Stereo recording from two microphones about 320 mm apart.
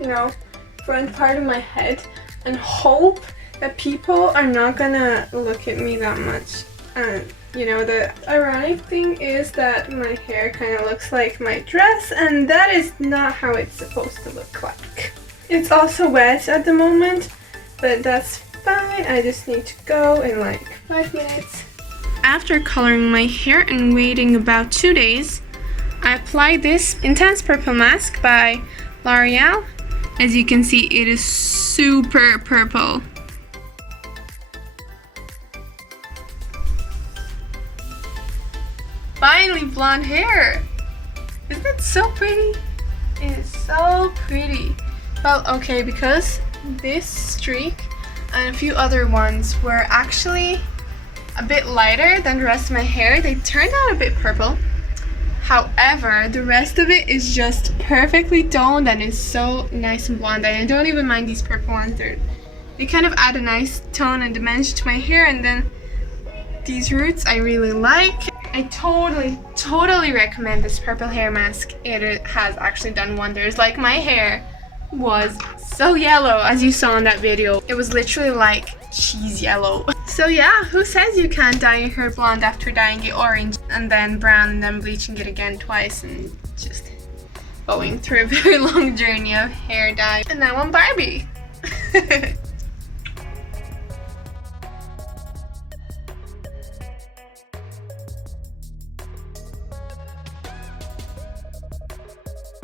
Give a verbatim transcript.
you know, front part of my head and hope that people are not gonna look at me that much. And you know, the ironic thing is that my hair kind of looks like my dress, and that is not how it's supposed to look like. It's also wet at the moment, but that's fine. I just need to go in like five minutes. After coloring my hair and waiting about two days, I applied this Intense Purple Mask by L'Oreal. As you can see, it is super purple. Finally blonde hair! Isn't it so pretty? It is so pretty. Well, okay, because this streak and a few other ones were actually a bit lighter than the rest of my hair, they turned out a bit purple. However, the rest of it is just perfectly toned and is so nice and blonde. And I don't even mind these purple ones. They're, they kind of add a nice tone and dimension to my hair. And then these roots I really like. I totally, totally recommend this purple hair mask. It has actually done wonders. Like, my hair was so yellow, as you saw in that video. It was literally like cheese yellow. So yeah, who says you can't dye your hair blonde after dyeing it orange and then brown and then bleaching it again twice and just going through a very long journey of hair dye. And now I'm Barbie.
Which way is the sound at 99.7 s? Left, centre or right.
Centre.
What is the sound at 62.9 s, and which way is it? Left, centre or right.
A woman's voice, centre.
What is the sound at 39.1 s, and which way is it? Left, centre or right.
Speech, centre.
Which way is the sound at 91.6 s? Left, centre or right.
Centre.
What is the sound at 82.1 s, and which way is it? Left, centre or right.
A woman's voice, centre.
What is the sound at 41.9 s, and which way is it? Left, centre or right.
A woman's voice, centre.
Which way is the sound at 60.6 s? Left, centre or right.
Centre.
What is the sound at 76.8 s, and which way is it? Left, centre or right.
A woman's voice, right.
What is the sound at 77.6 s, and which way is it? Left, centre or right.
A woman's voice, centre.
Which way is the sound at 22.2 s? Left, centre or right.
Centre.